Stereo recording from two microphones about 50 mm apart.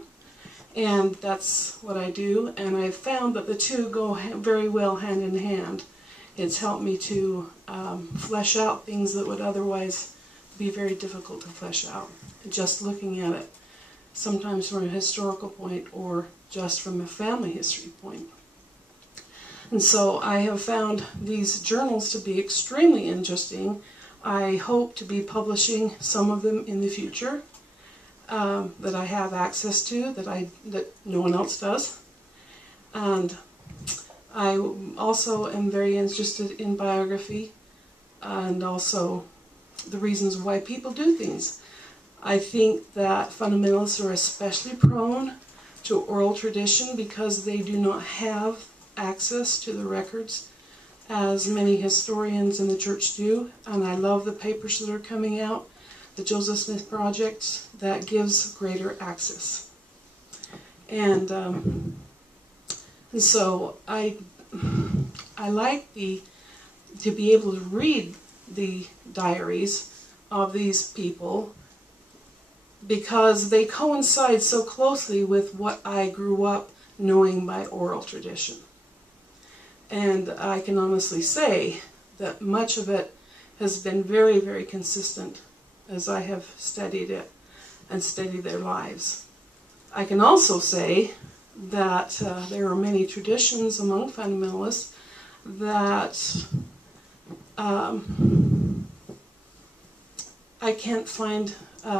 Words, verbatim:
And that's what I do, and I've found that the two go very well hand in hand. It's helped me to um, flesh out things that would otherwise be very difficult to flesh out, just looking at it, sometimes from a historical point or just from a family history point. And so I have found these journals to be extremely interesting. I hope to be publishing some of them in the future. Um, that I have access to, that I that no one else does. And I also am very interested in biography and also the reasons why people do things. I think that fundamentalists are especially prone to oral tradition because they do not have access to the records as many historians in the church do. And I love the papers that are coming out, the Joseph Smith Project, that gives greater access. And, um, and so I, I like the, to be able to read the diaries of these people because they coincide so closely with what I grew up knowing by oral tradition. And I can honestly say that much of it has been very, very consistent as I have studied it and studied their lives. I can also say that uh, there are many traditions among fundamentalists that um, I can't find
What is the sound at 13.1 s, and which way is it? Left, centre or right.
Speech, left.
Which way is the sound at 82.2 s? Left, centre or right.
Centre.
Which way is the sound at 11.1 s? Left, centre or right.
Left.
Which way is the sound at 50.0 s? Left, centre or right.
Centre.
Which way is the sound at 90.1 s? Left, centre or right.
Left.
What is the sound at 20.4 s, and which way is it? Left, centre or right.
Speech, left.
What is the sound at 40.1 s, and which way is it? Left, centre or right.
Speech, left.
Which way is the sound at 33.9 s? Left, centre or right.
Left.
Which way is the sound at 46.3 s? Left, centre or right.
Left.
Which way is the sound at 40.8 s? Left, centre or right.
Centre.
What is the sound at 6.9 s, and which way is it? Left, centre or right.
Speech, left.